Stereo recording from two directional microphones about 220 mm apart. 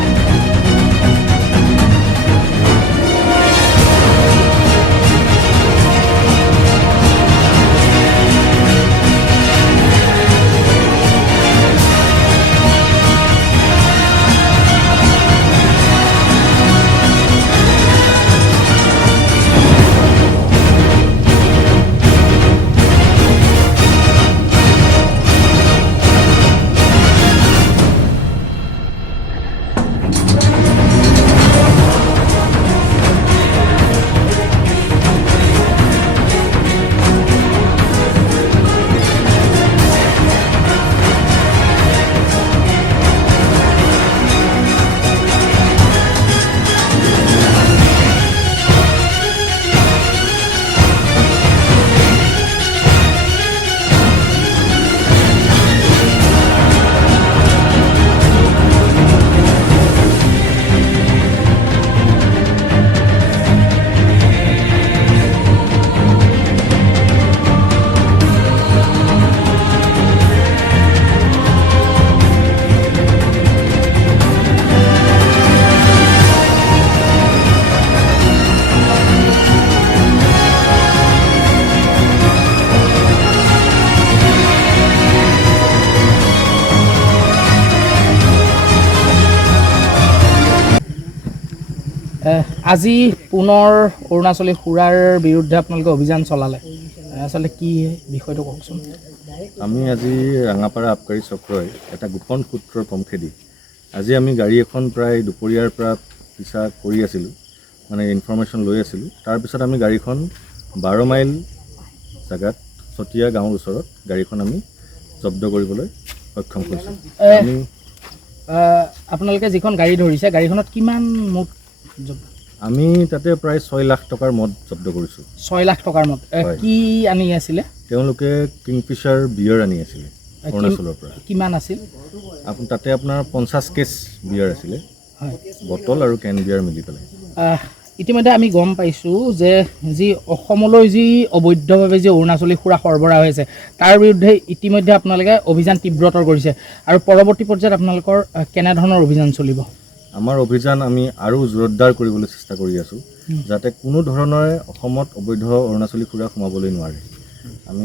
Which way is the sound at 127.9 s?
10° left (ahead or behind).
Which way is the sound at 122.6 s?
10° left (ahead or behind).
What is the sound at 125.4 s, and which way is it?
Speech, 35° right (ahead or behind).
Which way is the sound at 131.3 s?
35° right (ahead or behind).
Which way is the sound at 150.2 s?
10° left (ahead or behind).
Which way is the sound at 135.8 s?
10° left (ahead or behind).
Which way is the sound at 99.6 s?
10° left (ahead or behind).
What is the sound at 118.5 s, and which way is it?
Speech, 30° right (ahead or behind).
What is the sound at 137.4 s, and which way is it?
Speech, 35° right (ahead or behind).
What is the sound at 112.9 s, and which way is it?
Speech, 10° left (ahead or behind).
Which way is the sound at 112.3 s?
10° left (ahead or behind).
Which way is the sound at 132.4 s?
10° left (ahead or behind).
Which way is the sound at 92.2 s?
30° right (ahead or behind).